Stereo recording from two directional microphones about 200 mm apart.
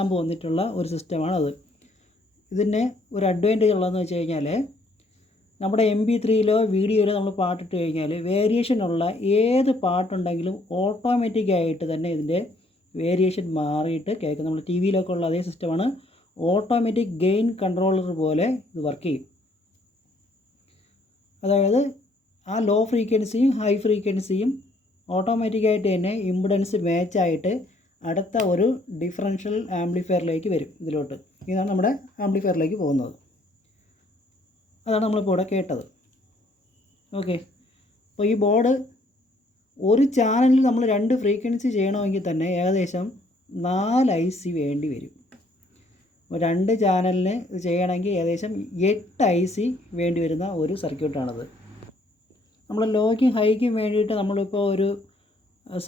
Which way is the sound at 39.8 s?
35° left (ahead or behind).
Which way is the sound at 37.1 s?
30° left (ahead or behind).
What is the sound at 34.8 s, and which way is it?
Speech, 30° left (ahead or behind).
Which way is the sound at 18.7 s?
30° left (ahead or behind).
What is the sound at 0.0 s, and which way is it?
Speech, 30° left (ahead or behind).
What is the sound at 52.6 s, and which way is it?
Speech, 20° left (ahead or behind).